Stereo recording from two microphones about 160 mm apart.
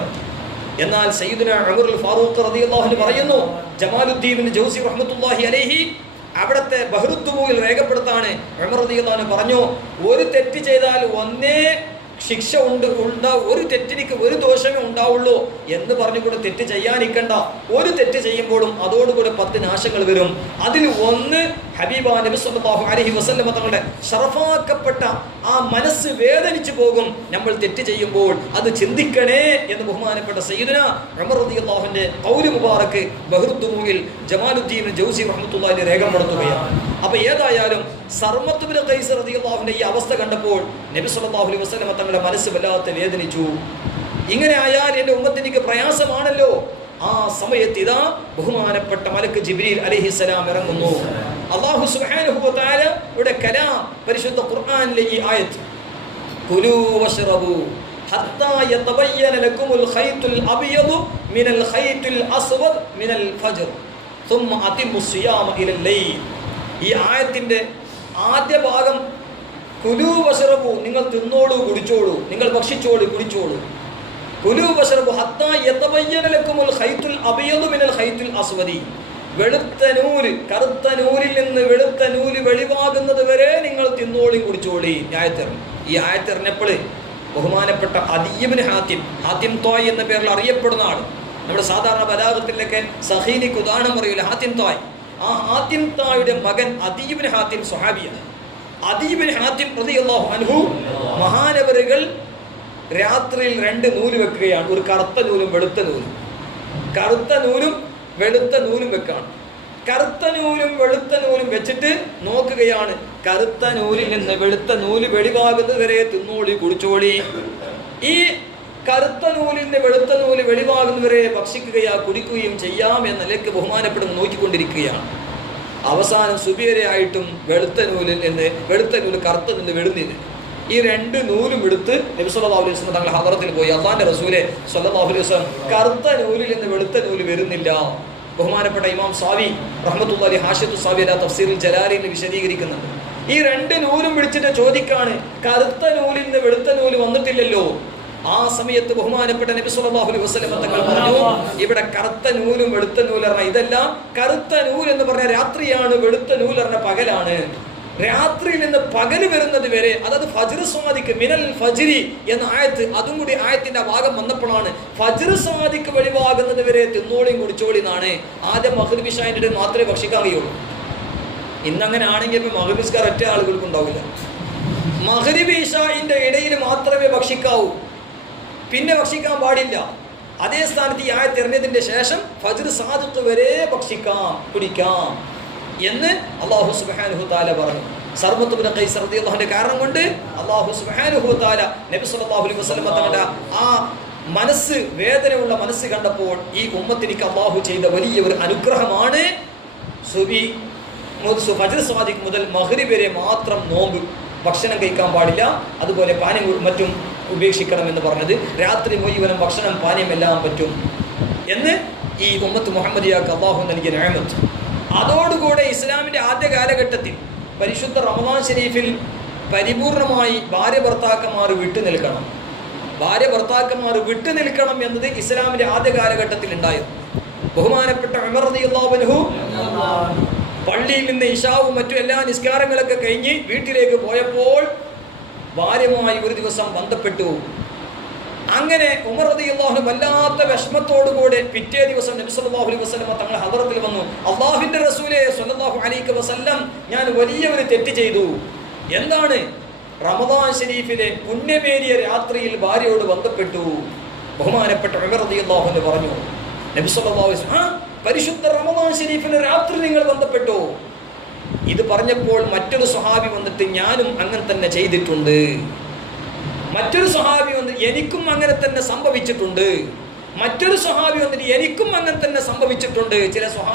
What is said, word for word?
എന്നാൽ സയ്യിദുനാ ഉമറുൽ ഫാറൂഖ് റളിയല്ലാഹു അൻഹു പറയുന്നു, ജമാലുദ്ദീൻ ജൗസി റഹ്മത്തുള്ളാഹി അലൈഹി അവിടുത്തെ ബഹ്റുത്തുബൂയിൽ രേഖപ്പെടുത്താണ്, ഉമർ റളിയല്ലാഹു അൻഹു പറഞ്ഞു, ഒരു തെറ്റ് ചെയ്താൽ ഒന്നേ ശിക്ഷ ഉണ്ട് ഉണ്ടാവും, ഒരു തെറ്റിനിക്ക് ഒരു ദോഷമേ ഉണ്ടാവുള്ളൂ എന്ന് പറഞ്ഞുകൊണ്ട് തെറ്റ് ചെയ്യാനിക്കണ്ട. ഒരു തെറ്റ് ചെയ്യുമ്പോഴും അതോടുകൂടി പത്ത് നാശങ്ങൾ വരും. അതിൽ ഒന്ന് ഹബീബാ നബി സല്ലല്ലാഹു അലൈഹി വസല്ലം തങ്ങളുടെ ശറഫാക്കപ്പെട്ട ആ മനസ്സ് വേദനിച്ചു പോകും നമ്മൾ തെറ്റ് ചെയ്യുമ്പോൾ. അത് ചിന്തിക്കണേ എന്ന് ബഹുമാനപ്പെട്ട സയ്യിദുനാ ഉമർ റളിയല്ലാഹു അൻഹുവിന്റെ ഖൗലു മുബാറക്ക് ബഹ്റുത്തുബൂയിൽ ജമാലുദ്ദീൻ ജൗസി റഹ്മത്തുള്ളാഹി രേഖപ്പെടുത്തുകയാണ്. അപ്പൊ ഏതായാലും സർമത്ത് ബിൻ ഖൈസ് റളിയല്ലാഹു അൻഹു ഈ അവസ്ഥ കണ്ടപ്പോൾ നബി സല്ലല്ലാഹു അലൈഹി വസല്ലം തങ്ങളുടെ മനസ്സ് വല്ലാതെ വേദനിച്ചു. ഇങ്ങനെ ആയാൽ എൻ്റെ ഉമ്മത്തിനിക്ക് പ്രയാസമാണല്ലോ. ആ സമയത്ത് ഇതാ ബഹുമാനപ്പെട്ട മലക്ക് ജിബ്രീൽ അലൈഹിസ്സലാം ഇറങ്ങുന്നു. അല്ലാഹു സുബ്ഹാനഹു വ തആല യുടെ കലാം പരിശുദ്ധ ഖുർആനിലെ ഈ ആയത്ത്, കുലൂ വശ്റബൂ ഹത്താ യതബയ്യന ലക്കുമുൽ ഖൈത്തുൽ അബ്യദു മിനൽ ഖൈത്തുൽ അസ്വദ് മിനൽ ഫജ്ർ സുമ്മ അതിമ്മുസ് സിയാമ ഇലൽ ലൈൽ. ഈ ആയത്തിന്റെ ആദ്യ ഭാഗം കുലൂ വശ്റബൂ, നിങ്ങൾ തിന്നോളൂ കുടിച്ചോളൂ, നിങ്ങൾ ഭക്ഷിച്ചോളൂ കുടിച്ചോളൂ. കുലൂ വശ്റബൂ ഹത്താ യതബയ്യന ലക്കുമുൽ ഖൈത്തുൽ അബ്യദു മിനൽ ഖൈത്തുൽ അസ്വദി, വെളുത്ത നൂല് കറുത്ത നൂലിൽ നിന്ന് വെളുത്ത നൂല് വെളിവാകുന്നത് വരെ നിങ്ങൾ തിന്നോളി കുടിച്ചോളി. ആയത്തെറിഞ്ഞു. ഈ ആയത്തെറിഞ്ഞപ്പോൾ ബഹുമാനപ്പെട്ട അദീ ഇബ്നു ഹാത്തിം ഹാത്തിം തോയ് എന്ന പേരിൽ അറിയപ്പെടുന്ന ആൾ, നമ്മുടെ സാധാരണ ബലാഗത്തിലൊക്കെ സഹീനിക്ക് ഉദാഹരണം പറയൂല ഹാത്തിം തോയ്. ആ ഹാത്തിം തോയുടെ മകൻ അദീ ഇബ്നു ഹാത്തിം സ്വഹാബിയാണ്. അദീ ഇബ്നു ഹാത്തിം റളിയല്ലാഹു അൻഹു മഹാനവറുകൾ രാത്രിയിൽ രണ്ട് നൂല് വെക്കുകയാണ്, ഒരു കറുത്ത നൂലും വെളുത്ത നൂലും. കറുത്ത നൂലും വെളുത്ത നൂലും വെക്കാണ്. കറുത്ത നൂലും വെളുത്ത നൂലും വെച്ചിട്ട് നോക്കുകയാണ്, കറുത്ത നൂലിൽ നിന്ന് വെളുത്ത നൂല് വെളിവാകുന്നത് വരെ തിന്നോളി കുടിച്ചോളി. ഈ കറുത്ത നൂലിൽ നിന്ന് വെളുത്ത നൂല് വെളിവാകുന്നവരെ ഭക്ഷിക്കുകയാ കുടിക്കുകയും ചെയ്യാം എന്ന നിലയ്ക്ക് ബഹുമാനപ്പെടും നോക്കിക്കൊണ്ടിരിക്കുകയാണ്. അവസാനം സുബിയരെ ആയിട്ടും വെളുത്ത നൂലിൽ നിന്ന് വെളുത്ത നൂല് കറുത്ത നിന്ന് വെളുന്നില്ല. ഈ രണ്ട് നൂലും എടുത്ത് നബി സല്ലല്ലാഹു അലൈഹി വസല്ലം തങ്ങളുടെ ഹദറത്തിൽ പോയി, അല്ലാഹുവിന്റെ റസൂലേ സല്ലല്ലാഹു അലൈഹി വസല്ലം കറുത്ത നൂലിൽ നിന്ന് വെളുത്ത നൂല് വരുന്നില്ല. ബഹുമാനപ്പെട്ട ഇമാം സാവി റഹ്മത്തുള്ളാഹി ഹാഷിയത്തു സാവി അലാ തഫ്സീറുൽ ജലാലിൽ വിശദീകരിക്കുന്നുണ്ട്. ഈ രണ്ട് നൂലും പിടിച്ചിട്ട് ചോദിക്കാണ്, കറുത്ത നൂലിൽ നിന്ന് വെളുത്ത നൂല് വന്നിട്ടില്ലല്ലോ. ആ സമയത്ത് ബഹുമാനപ്പെട്ട നബി സല്ലല്ലാഹു അലൈഹി വസല്ലം തങ്ങൾ പറഞ്ഞു, ഇവിടെ കറുത്ത നൂലും വെളുത്ത നൂല് പറഞ്ഞ ഇതല്ല, കറുത്ത നൂല് എന്ന് പറഞ്ഞ രാത്രിയാണ്, വെളുത്ത നൂല് പറഞ്ഞ പകലാണ്. രാത്രിയിൽ നിന്ന് പകല് വരുന്നത് വരെ, അതായത് ഫജ്ർ സ്വാദിക്ക് മിനൽ ഫജ്രി എന്ന ആയത്ത്, അതും കൂടി ആയത്തിന്റെ ഭാഗം വന്നപ്പോഴാണ് ഫജ്ർ സ്വാദിക്ക് വെളിവാകുന്നത് വരെ തിന്നോളിയും കുടിച്ചോളി എന്നാണ്. ആദ്യം മഗ്രിബ് ഇശാഇന്റെ ഇടയിൽ മാത്രമേ ഭക്ഷിക്കാൻ കഴിയുള്ളൂ. ഇന്നങ്ങനെ ആണെങ്കിൽ ഇപ്പൊ മഗ്രിബ് നിസ്കാരം ഒറ്റ ആളുകൾക്ക് ഉണ്ടാവില്ല. മഗ്രിബ് ഇശാഇന്റെ ഇടയിൽ മാത്രമേ ഭക്ഷിക്കാവൂ, പിന്നെ ഭക്ഷിക്കാൻ പാടില്ല. അതേ സ്ഥാനത്ത് ഈ ആയത്ത് എറിഞ്ഞതിന്റെ ശേഷം ഫജ്ർ സാദിഖ് വരെ ഭക്ഷിക്കാം കുടിക്കാം എന്ന് അല്ലാഹു സുബ്ഹാനഹു തആല പറഞ്ഞു. സർവത്ത് ബിൻ ഖൈസ് റളിയല്ലാഹു അൻഹു കാരണം കൊണ്ട് അല്ലാഹു സുബ്ഹാനഹു തആല നബി സല്ലല്ലാഹു അലൈഹി വസല്ലം തങ്ങളുടെ ആ മനസ്സ് വേദനയുള്ള മനസ്സ് കണ്ടപ്പോൾ ഈ ഉമ്മത്തിനിക്ക് അല്ലാഹു ചെയ്ത വലിയ ഒരു അനുഗ്രഹമാണ് സുബി ഫജ്ർ സ്വാദിഖ് മുതൽ മഗ്രിബ് വരെ മാത്രം നോമ്പ്, ഭക്ഷണം കഴിക്കാൻ പാടില്ല, അതുപോലെ പാനം മറ്റും ഉപേക്ഷിക്കണം എന്ന് പറഞ്ഞത്. രാത്രി മുഴുവനും ഭക്ഷണം പാനീയം എല്ലാം പറ്റും എന്ന് ഈ ഉമ്മത്ത് മുഹമ്മദിയാക്ക് അല്ലാഹു നൽകിയ നിഅമത്ത്. അതോടുകൂടെ ഇസ്ലാമിന്റെ ആദ്യ കാലഘട്ടത്തിൽ പരിശുദ്ധ റമദാൻ ശരീഫിൽ പരിപൂർണമായി ഭാര്യ ഭർത്താക്കന്മാർ വിട്ടു നിൽക്കണം. ഭാര്യ ഭർത്താക്കന്മാർ വിട്ടു നിൽക്കണം എന്നത് ഇസ്ലാമിന്റെ ആദ്യ കാലഘട്ടത്തിൽ ഉണ്ടായിരുന്നു. ബഹുമാനപ്പെട്ട ഉമർ റളിയല്ലാഹു അൻഹു പള്ളിയിൽ നിന്ന് ഇശാവും മറ്റു എല്ലാ നിസ്കാരങ്ങളൊക്കെ കഴിഞ്ഞ് വീട്ടിലേക്ക് പോയപ്പോൾ ഭാര്യയുമായി ഒരു ദിവസം ബന്ധപ്പെട്ടു. അങ്ങനെ ഉമർ റളിയല്ലാഹു അൻഹു വല്ലാത്ത വിഷമത്തോടുകൂടെ പിറ്റേ ദിവസം നബി സല്ലല്ലാഹു അലൈഹി വസല്ലം തങ്ങളുടെ ഹദറത്തിൽ വന്നു. അല്ലാഹുവിന്റെ റസൂലേ സ്വല്ലല്ലാഹു അലൈഹി വസല്ലം, ഞാൻ വലിയ ഒരു തെറ്റ് ചെയ്തു. എന്താണ്? റമദാൻ ശരീഫിലെ പുണ്യമേറിയ രാത്രിയിൽ ഭാര്യയോട് ബന്ധപ്പെട്ടു. ബഹുമാനപ്പെട്ട ഉമർ റളിയല്ലാഹു അൻഹു പറഞ്ഞു, നബി സല്ലല്ലാഹു അലൈഹി വസല്ലം, പരിശുദ്ധ റമദാൻ ശരീഫിലെ രാത്രി നിങ്ങൾ ബന്ധപ്പെട്ടു. ഇത് പറഞ്ഞപ്പോൾ മറ്റൊരു സ്വഹാബി വന്നിട്ട്, ഞാനും അങ്ങനെ തന്നെ ചെയ്തിട്ടുണ്ട്. മറ്റൊരു സ്വഹാബി വന്നിട്ട്, എനിക്കും അങ്ങനെ തന്നെ സംഭവിച്ചിട്ടുണ്ട്. മറ്റൊരു സ്വഹാബി വന്നിട്ട്, എനിക്കും അങ്ങനെ തന്നെ സംഭവിച്ചിട്ടുണ്ട്. ചില സ്വഹാബി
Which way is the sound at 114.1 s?
40° right (ahead or behind).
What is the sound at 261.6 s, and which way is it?
A man's voice, 60° right (ahead or behind).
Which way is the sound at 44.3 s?
60° right (ahead or behind).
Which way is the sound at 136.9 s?
60° right (ahead or behind).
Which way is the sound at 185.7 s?
60° right (ahead or behind).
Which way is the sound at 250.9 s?
55° right (ahead or behind).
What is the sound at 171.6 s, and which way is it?
A man's voice, 60° right (ahead or behind).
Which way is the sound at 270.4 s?
55° right (ahead or behind).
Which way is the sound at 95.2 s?
60° right (ahead or behind).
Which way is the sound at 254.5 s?
60° right (ahead or behind).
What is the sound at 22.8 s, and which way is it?
A woman's voice, 60° right (ahead or behind).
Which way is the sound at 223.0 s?
70° right (ahead or behind).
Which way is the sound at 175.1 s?
60° right (ahead or behind).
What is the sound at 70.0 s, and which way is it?
A man's voice, 55° right (ahead or behind).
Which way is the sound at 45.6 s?
60° right (ahead or behind).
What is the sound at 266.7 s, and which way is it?
A man's voice, 50° right (ahead or behind).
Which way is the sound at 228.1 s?
55° right (ahead or behind).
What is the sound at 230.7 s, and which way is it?
A man's voice, 60° right (ahead or behind).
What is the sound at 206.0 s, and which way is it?
A man's voice, 55° right (ahead or behind).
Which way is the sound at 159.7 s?
65° right (ahead or behind).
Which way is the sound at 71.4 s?
55° right (ahead or behind).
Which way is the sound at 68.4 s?
60° right (ahead or behind).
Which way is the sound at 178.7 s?
60° right (ahead or behind).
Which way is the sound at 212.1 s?
65° right (ahead or behind).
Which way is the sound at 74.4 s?
60° right (ahead or behind).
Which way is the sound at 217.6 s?
55° right (ahead or behind).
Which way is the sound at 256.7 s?
60° right (ahead or behind).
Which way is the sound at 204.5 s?
55° right (ahead or behind).